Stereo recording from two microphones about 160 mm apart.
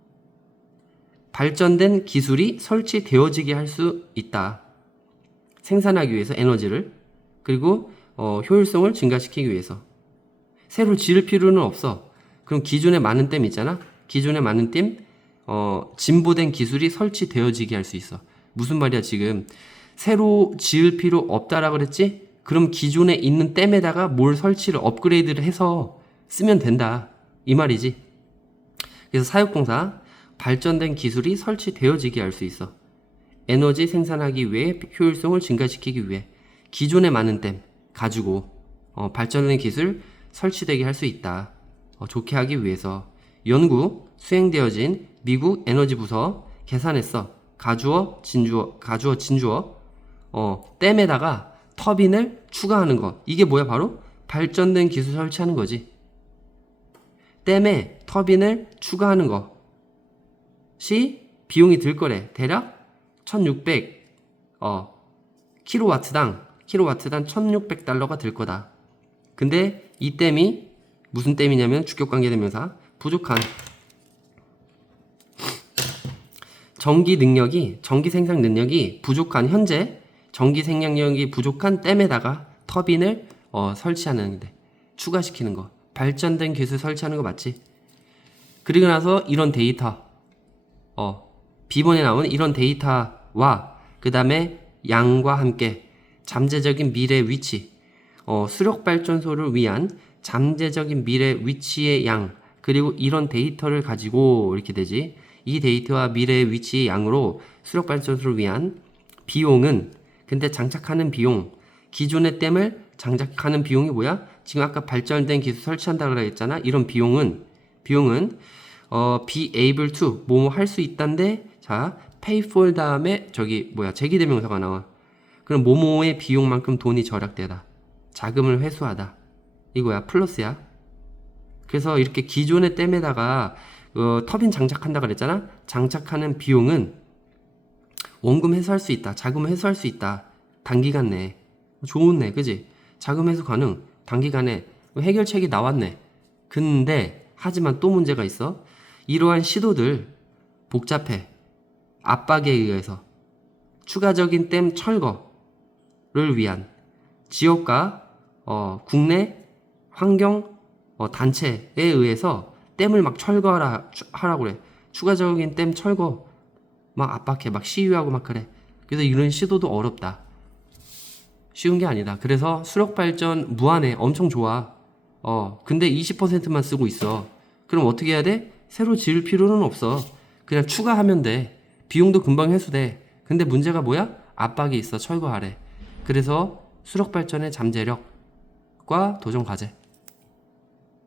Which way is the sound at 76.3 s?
5° right (ahead or behind).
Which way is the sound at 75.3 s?
5° left (ahead or behind).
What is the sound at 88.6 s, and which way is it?
Speech, 5° right (ahead or behind).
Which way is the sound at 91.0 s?
Centre (ahead or behind).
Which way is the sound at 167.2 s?
Centre (ahead or behind).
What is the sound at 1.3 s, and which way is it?
Speech, centre (ahead or behind).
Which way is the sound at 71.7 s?
Centre (ahead or behind).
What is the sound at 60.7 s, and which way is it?
A man's voice, 5° right (ahead or behind).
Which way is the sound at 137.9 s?
Centre (ahead or behind).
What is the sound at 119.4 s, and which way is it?
Speech, centre (ahead or behind).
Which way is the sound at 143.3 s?
Centre (ahead or behind).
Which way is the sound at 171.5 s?
Centre (ahead or behind).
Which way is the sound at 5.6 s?
5° right (ahead or behind).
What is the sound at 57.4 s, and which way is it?
A man's voice, centre (ahead or behind).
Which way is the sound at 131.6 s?
5° right (ahead or behind).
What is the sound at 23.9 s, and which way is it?
A man's voice, centre (ahead or behind).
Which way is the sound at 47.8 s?
5° right (ahead or behind).